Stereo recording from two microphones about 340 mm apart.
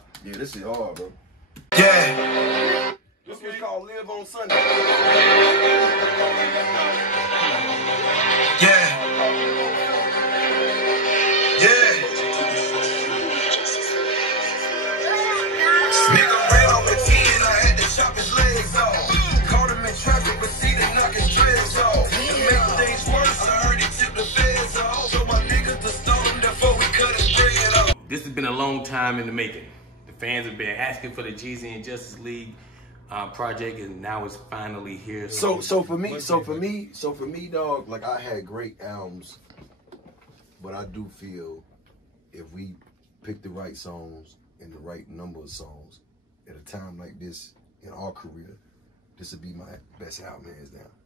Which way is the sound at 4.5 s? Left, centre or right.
Left.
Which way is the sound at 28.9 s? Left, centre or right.
Centre.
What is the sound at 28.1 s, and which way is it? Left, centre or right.
Music, centre.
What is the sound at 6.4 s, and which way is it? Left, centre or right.
Music, left.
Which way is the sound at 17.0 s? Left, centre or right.
Centre.